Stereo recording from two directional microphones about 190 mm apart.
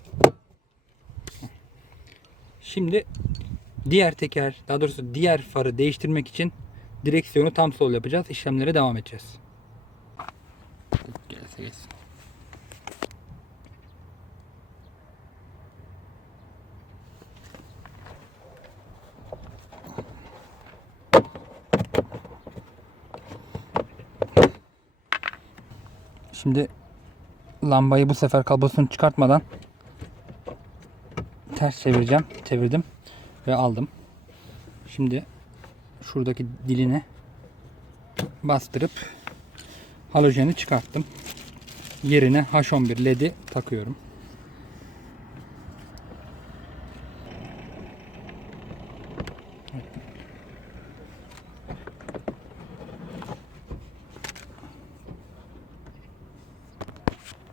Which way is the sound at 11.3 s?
25° right (ahead or behind).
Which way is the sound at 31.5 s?
30° right (ahead or behind).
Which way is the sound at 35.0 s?
30° right (ahead or behind).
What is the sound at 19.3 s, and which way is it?
Clip-clop, 30° left (ahead or behind).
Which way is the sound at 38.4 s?
30° right (ahead or behind).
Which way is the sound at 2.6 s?
35° left (ahead or behind).